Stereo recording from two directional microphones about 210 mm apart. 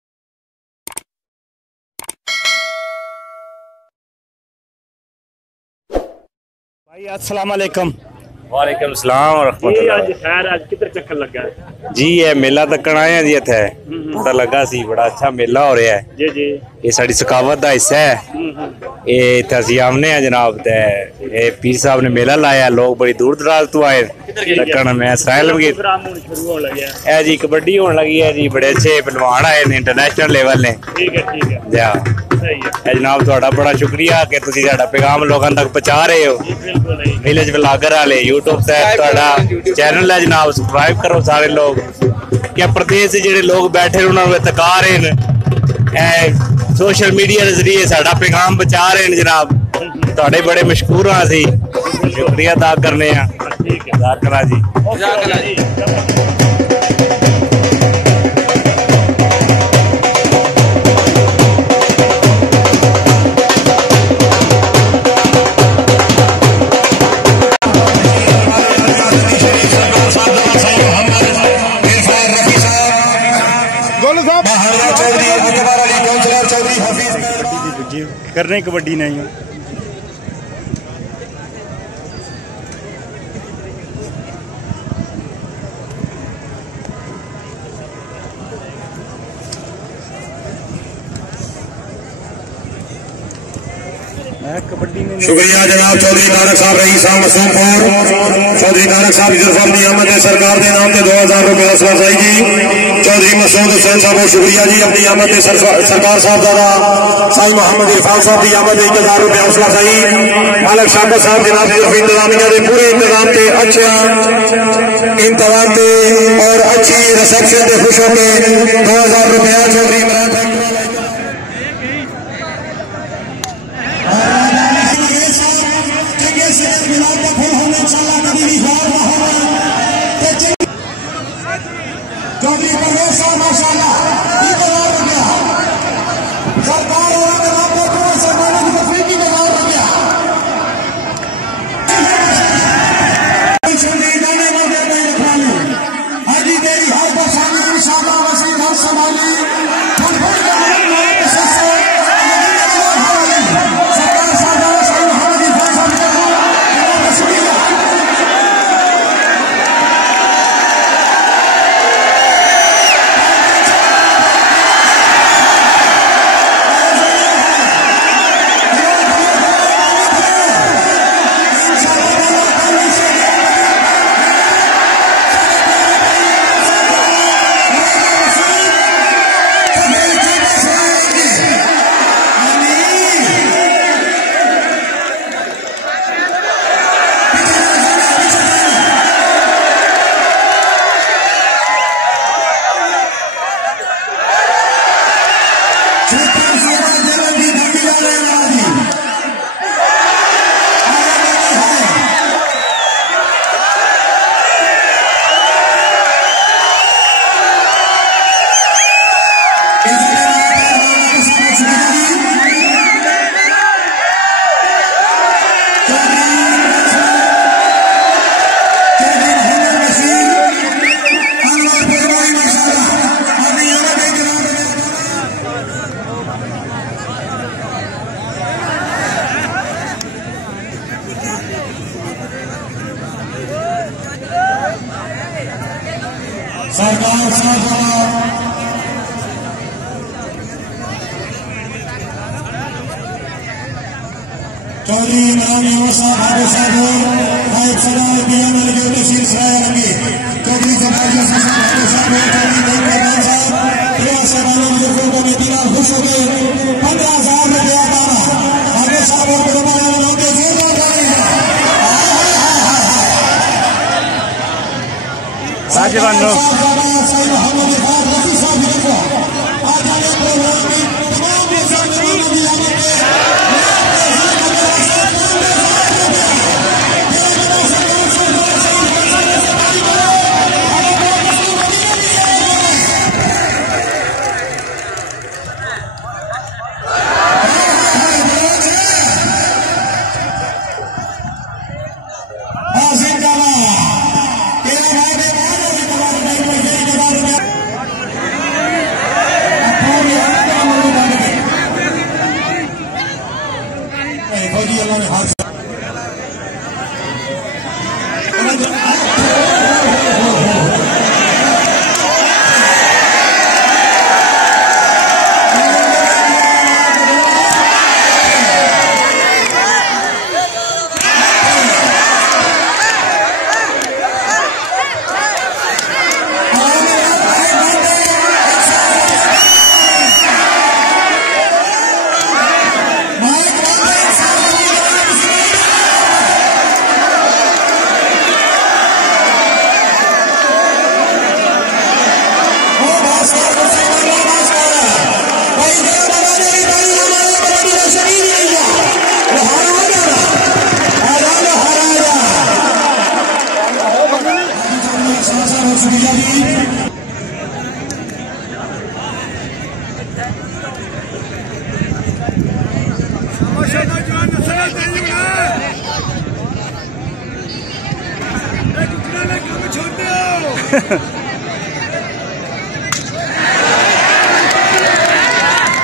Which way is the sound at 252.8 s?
40° right (ahead or behind).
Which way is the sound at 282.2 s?
35° right (ahead or behind).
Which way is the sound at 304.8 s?
25° right (ahead or behind).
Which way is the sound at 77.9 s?
5° right (ahead or behind).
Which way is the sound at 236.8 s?
35° right (ahead or behind).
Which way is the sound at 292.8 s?
35° right (ahead or behind).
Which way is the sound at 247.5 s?
35° right (ahead or behind).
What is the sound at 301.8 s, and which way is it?
Vehicle, 50° left (ahead or behind).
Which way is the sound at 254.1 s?
35° right (ahead or behind).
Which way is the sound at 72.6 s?
55° left (ahead or behind).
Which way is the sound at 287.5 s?
45° right (ahead or behind).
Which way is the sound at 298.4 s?
30° left (ahead or behind).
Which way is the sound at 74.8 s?
60° left (ahead or behind).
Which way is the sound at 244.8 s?
35° right (ahead or behind).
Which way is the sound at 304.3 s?
25° right (ahead or behind).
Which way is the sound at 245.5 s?
35° right (ahead or behind).